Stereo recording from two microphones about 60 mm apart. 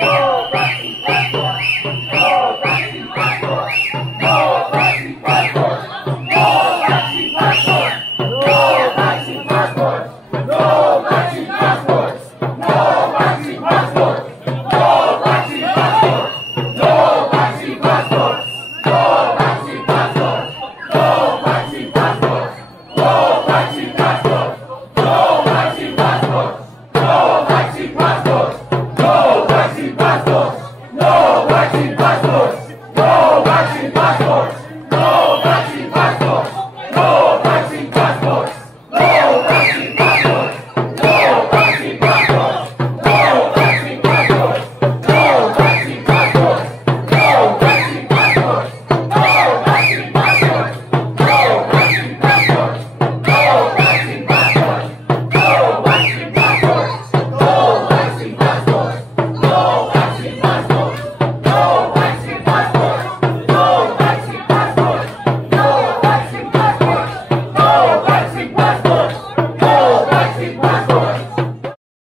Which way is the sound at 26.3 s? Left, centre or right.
Centre.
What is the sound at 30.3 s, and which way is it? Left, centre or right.
Music, centre.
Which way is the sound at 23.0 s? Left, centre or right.
Centre.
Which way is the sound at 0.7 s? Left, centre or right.
Right.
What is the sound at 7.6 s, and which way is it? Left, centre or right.
Music, centre.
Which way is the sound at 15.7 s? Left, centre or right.
Centre.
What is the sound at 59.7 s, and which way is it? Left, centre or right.
Crowd, centre.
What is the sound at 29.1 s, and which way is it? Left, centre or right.
Music, centre.